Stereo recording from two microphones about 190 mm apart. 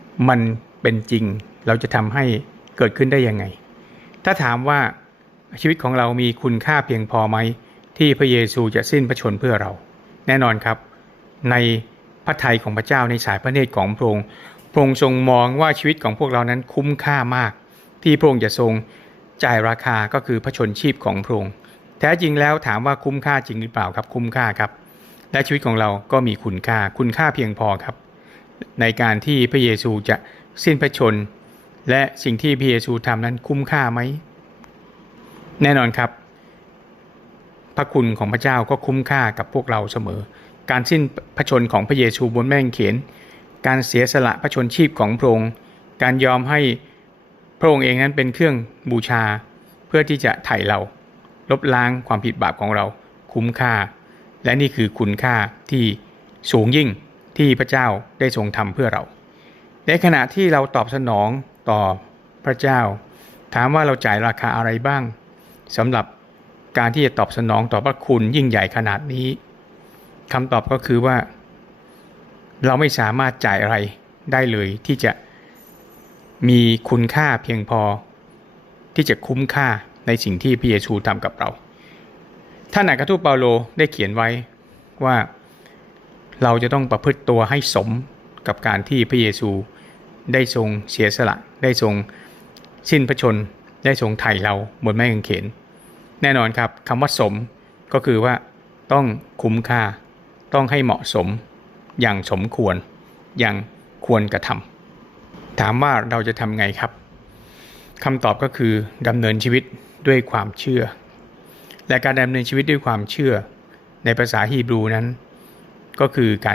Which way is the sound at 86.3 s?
Centre (ahead or behind).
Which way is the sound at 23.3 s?
Centre (ahead or behind).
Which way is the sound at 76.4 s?
Centre (ahead or behind).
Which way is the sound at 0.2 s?
10° right (ahead or behind).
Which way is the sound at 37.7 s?
Centre (ahead or behind).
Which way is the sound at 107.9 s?
Centre (ahead or behind).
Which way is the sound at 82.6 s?
5° right (ahead or behind).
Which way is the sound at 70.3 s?
Centre (ahead or behind).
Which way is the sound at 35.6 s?
5° right (ahead or behind).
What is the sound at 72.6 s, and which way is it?
Speech, centre (ahead or behind).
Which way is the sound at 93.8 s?
Centre (ahead or behind).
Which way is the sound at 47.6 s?
5° right (ahead or behind).